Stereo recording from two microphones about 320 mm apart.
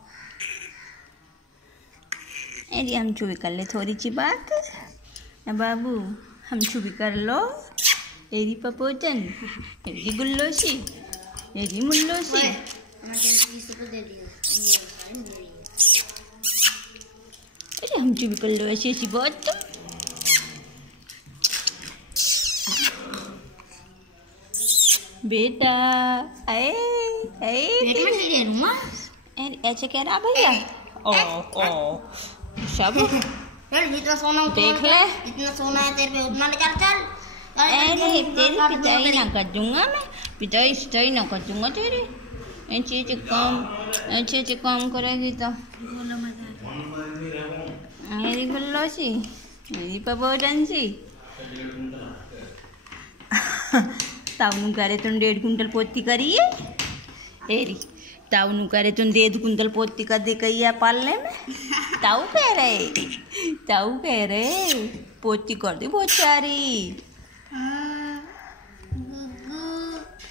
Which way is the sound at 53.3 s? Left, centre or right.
Centre.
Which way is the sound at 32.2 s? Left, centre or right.
Centre.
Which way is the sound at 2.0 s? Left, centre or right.
Centre.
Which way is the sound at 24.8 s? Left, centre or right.
Centre.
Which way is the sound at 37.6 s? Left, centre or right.
Centre.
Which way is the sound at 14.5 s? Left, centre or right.
Centre.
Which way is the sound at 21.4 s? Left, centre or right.
Centre.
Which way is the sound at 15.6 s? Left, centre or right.
Centre.